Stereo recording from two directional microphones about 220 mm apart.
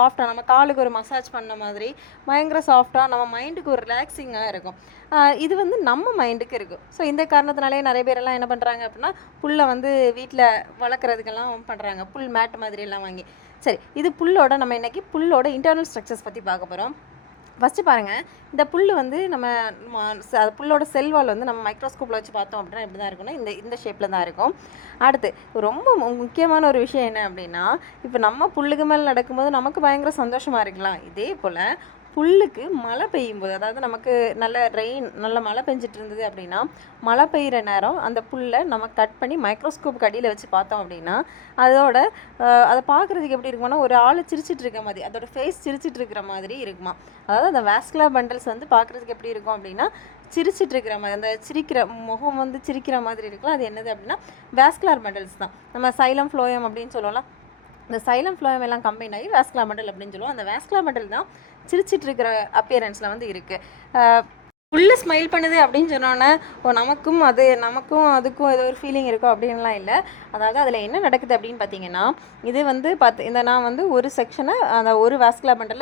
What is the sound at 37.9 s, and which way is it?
A woman's voice, 35° left (ahead or behind).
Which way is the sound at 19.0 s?
35° left (ahead or behind).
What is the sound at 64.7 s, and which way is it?
A woman's voice, 50° left (ahead or behind).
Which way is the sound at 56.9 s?
35° left (ahead or behind).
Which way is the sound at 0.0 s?
40° left (ahead or behind).